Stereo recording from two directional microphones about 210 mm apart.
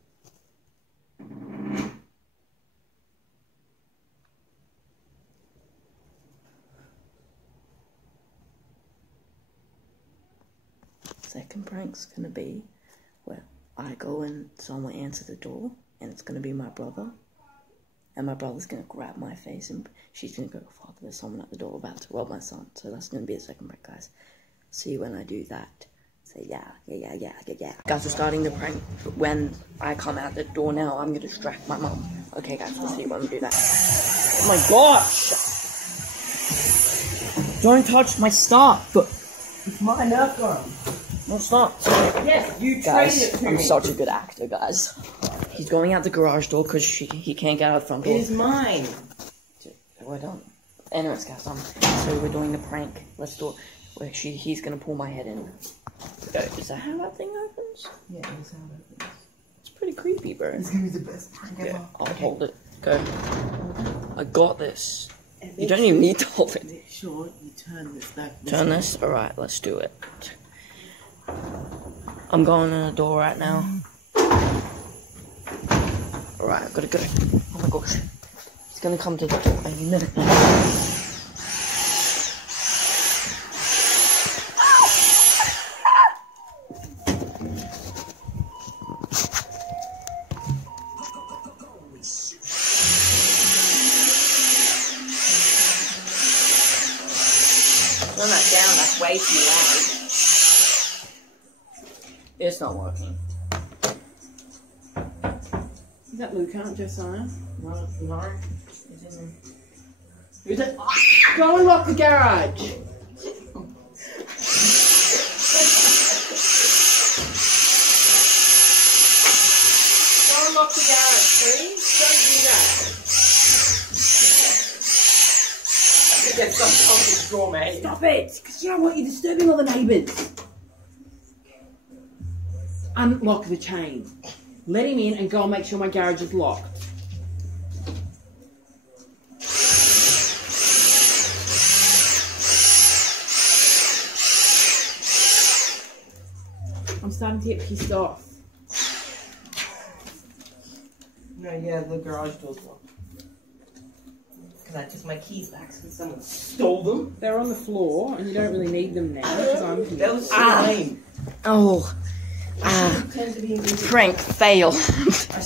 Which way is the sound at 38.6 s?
20° right (ahead or behind).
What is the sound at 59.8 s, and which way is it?
Speech, 60° right (ahead or behind).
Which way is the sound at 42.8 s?
20° right (ahead or behind).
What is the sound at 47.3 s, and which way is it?
Speech, 70° right (ahead or behind).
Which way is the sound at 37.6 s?
50° right (ahead or behind).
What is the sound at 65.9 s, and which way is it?
Speech, 55° right (ahead or behind).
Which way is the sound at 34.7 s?
25° right (ahead or behind).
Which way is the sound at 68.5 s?
80° right.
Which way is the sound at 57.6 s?
55° right (ahead or behind).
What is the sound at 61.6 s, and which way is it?
Speech, 55° right (ahead or behind).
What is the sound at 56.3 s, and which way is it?
Speech, 45° right (ahead or behind).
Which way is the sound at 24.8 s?
10° right (ahead or behind).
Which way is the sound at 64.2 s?
80° right.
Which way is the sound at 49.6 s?
15° right (ahead or behind).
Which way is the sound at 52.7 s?
10° right (ahead or behind).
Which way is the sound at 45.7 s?
50° right (ahead or behind).